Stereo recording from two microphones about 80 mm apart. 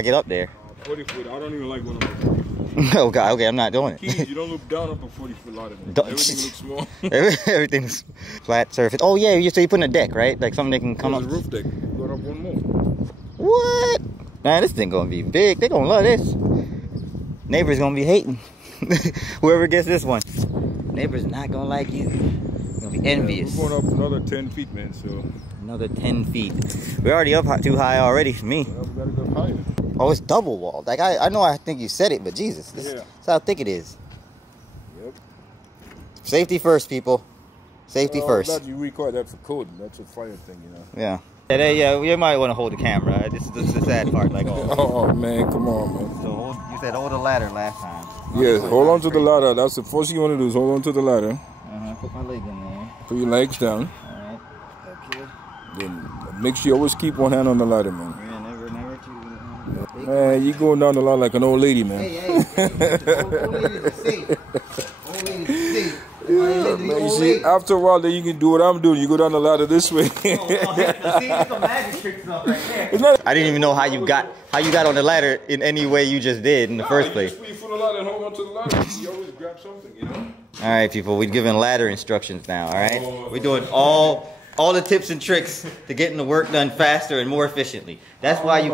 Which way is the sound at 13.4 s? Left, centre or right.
Centre.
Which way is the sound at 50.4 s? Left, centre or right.
Right.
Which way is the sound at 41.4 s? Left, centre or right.
Centre.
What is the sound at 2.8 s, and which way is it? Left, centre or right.
A man's voice, centre.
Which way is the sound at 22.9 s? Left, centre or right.
Centre.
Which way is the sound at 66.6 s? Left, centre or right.
Centre.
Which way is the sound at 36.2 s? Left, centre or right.
Centre.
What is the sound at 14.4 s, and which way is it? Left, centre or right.
Speech, right.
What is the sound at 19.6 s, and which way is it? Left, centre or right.
Speech, right.